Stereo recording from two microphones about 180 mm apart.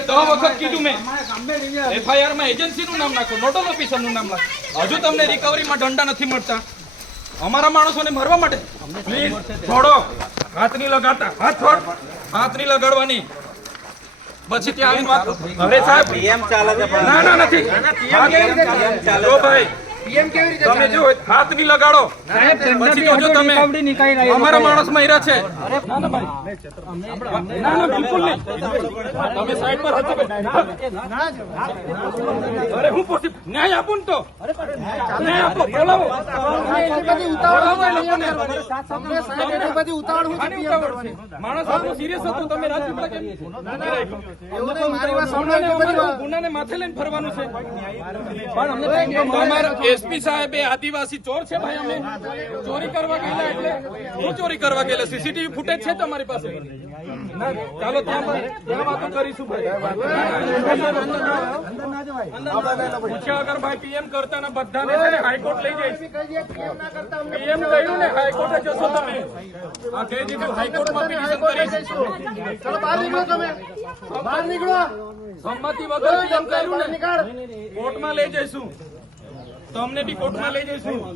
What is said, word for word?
દહ વખત કીધું મેં એફઆઈઆર માં એજન્સીનું નામ નાખો, નોડલ ઓફિસરનું નામ નાખો. હજુ તમને રિકવરીમાં દંડા નથી મળતા. અમારા માણસોને મરવા માટે પ્લીઝ છોડો. હાથ નહીં લગાડતા. હાથ છોડ. હાથ નહીં લગાડવાની. પછી ત્યાં વાત હવે સાહેબ પીએમ ચાલે છે. ના ના નથી. જો ભાઈ પીએમ કેવી રીતે તમે જો હાથ નહીં લગાડો સાહેબ. પછી તો જો તમે અમારા માણસ મર્યા છે. ના ના ભાઈ ના ના બિલકુલ નહીં. તમે સાઈડ પર હતો. અરે હું પોસી ન્યાય આપું ને તો ન્યાય આપો. બોલાવો માણસ આપણું સિરિયસ હતું. તમે રાજપીપળા કેમ ગુનાને માથે લઈને ફરવાનું છે? પણ અમને એસપી સાહેબ એ આદિવાસી ચોર છે ભાઈ. અમે ચોરી કરવા ગયેલા એટલે હું ચોરી કરવા ગયેલા. સીસીટીવી ફૂટેજ છે તમારી પાસે? ચાલો ત્યાં ત્યાં વાતો કરીશું ભાઈ. પૂછ્યા વગર ભાઈ પીએમ કરતા ના બધાને હાઈકોર્ટ લઈ જાય. પીએમ કહ્યું ને હાઈકોર્ટે જશો તમે. આ કહી દીધું હાઈકોર્ટમાં પિટિશન કરીશ. બહાર નીકળો તમે. બહાર નીકળો. સંમતિ વગર પીએમ કહ્યું ને કોર્ટમાં લઈ જઈશું. તમને બી કોર્ટમાં લઈ જઈશું.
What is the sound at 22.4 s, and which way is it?
A man's voice, 30° left (ahead or behind).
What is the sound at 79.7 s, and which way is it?
Speech, centre (ahead or behind).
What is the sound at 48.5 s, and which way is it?
A man's voice, centre (ahead or behind).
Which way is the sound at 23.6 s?
40° left (ahead or behind).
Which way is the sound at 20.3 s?
35° left (ahead or behind).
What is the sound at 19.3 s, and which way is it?
A man's voice, 15° left (ahead or behind).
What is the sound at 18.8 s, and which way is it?
Speech, 25° left (ahead or behind).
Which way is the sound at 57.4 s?
Centre (ahead or behind).